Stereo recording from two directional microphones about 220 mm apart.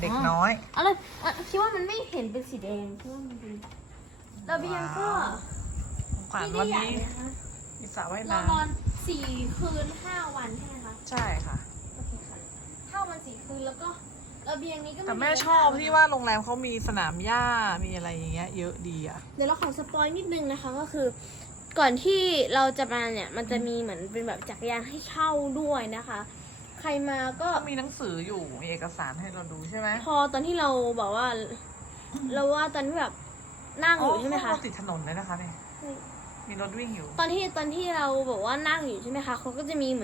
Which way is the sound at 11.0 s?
15° left (ahead or behind).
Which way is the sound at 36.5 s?
10° left (ahead or behind).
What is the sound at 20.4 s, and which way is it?
Speech, 25° right (ahead or behind).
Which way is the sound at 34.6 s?
15° left (ahead or behind).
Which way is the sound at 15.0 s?
20° left (ahead or behind).